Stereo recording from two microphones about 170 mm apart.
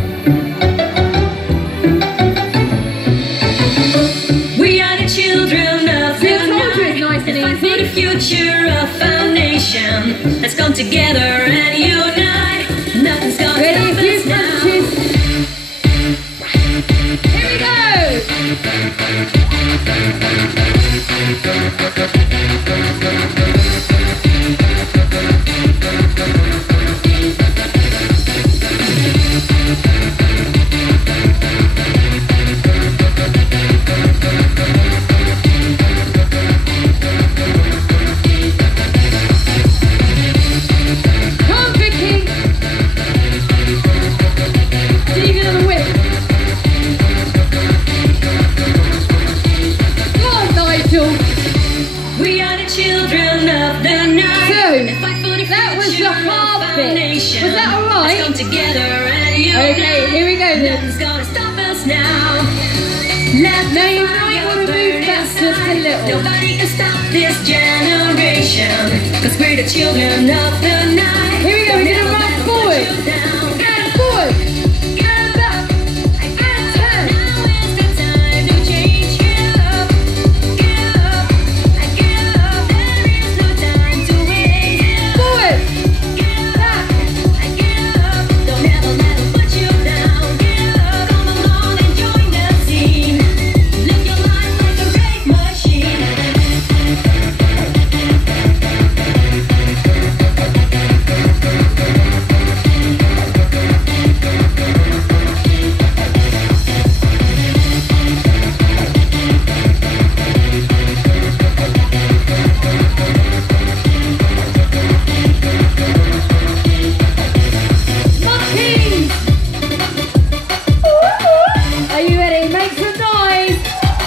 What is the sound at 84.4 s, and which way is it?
Music, 60° left (ahead or behind).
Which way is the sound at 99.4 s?
55° left (ahead or behind).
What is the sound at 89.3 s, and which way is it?
Music, 65° left (ahead or behind).